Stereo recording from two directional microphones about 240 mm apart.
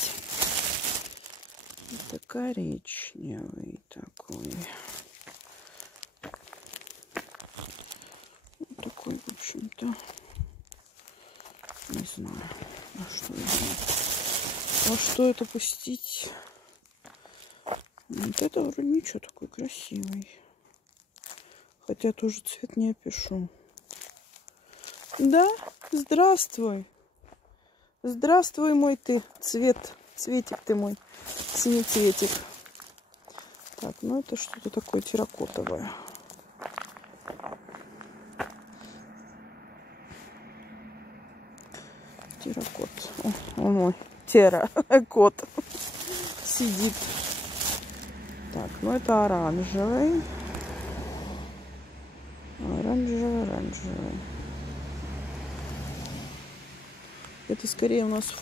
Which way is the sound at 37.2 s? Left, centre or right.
Centre.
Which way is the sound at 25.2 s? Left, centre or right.
Left.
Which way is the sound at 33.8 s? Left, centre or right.
Centre.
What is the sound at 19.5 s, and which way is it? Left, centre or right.
Speech, left.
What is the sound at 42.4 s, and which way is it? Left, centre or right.
Speech, centre.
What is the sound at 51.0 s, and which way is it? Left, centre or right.
Vehicle, centre.